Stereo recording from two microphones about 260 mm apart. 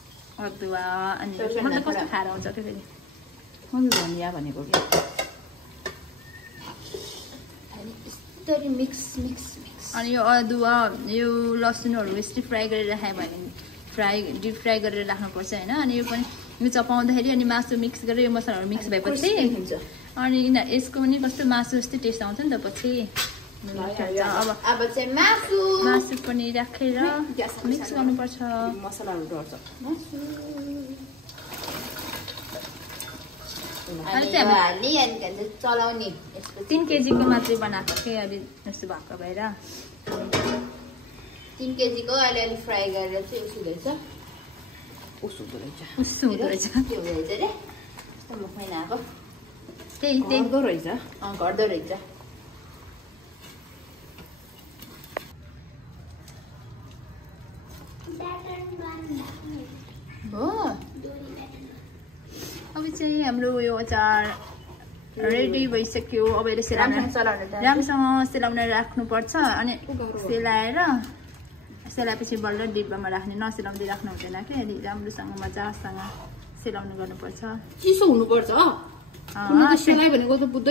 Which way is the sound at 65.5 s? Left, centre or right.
Centre.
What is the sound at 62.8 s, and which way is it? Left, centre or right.
A woman's voice, centre.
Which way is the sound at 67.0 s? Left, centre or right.
Right.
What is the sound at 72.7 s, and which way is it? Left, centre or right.
A woman's voice, centre.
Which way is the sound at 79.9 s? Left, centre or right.
Left.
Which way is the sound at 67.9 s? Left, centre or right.
Centre.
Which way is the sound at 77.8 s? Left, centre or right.
Left.